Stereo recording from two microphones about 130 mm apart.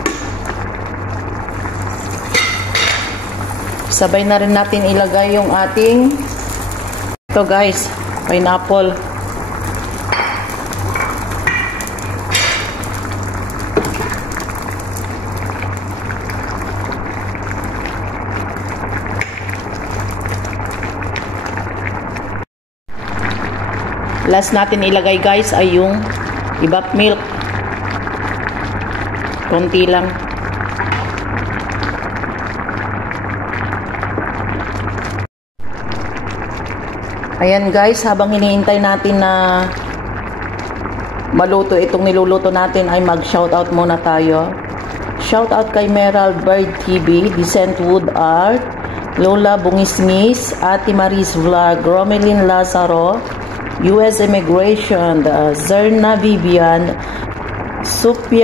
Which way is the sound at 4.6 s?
75° left (ahead or behind).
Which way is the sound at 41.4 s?
45° left (ahead or behind).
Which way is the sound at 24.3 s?
50° left (ahead or behind).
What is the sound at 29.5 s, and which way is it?
Speech, 65° left (ahead or behind).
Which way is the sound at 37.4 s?
30° left (ahead or behind).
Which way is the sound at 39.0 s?
45° left (ahead or behind).